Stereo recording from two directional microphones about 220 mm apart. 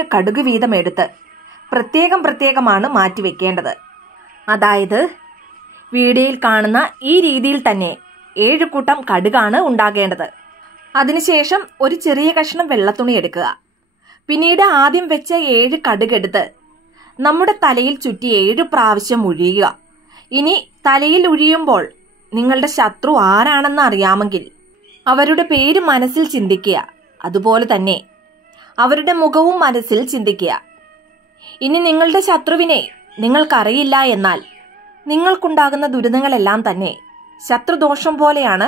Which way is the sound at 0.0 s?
15° right (ahead or behind).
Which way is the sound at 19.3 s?
15° right (ahead or behind).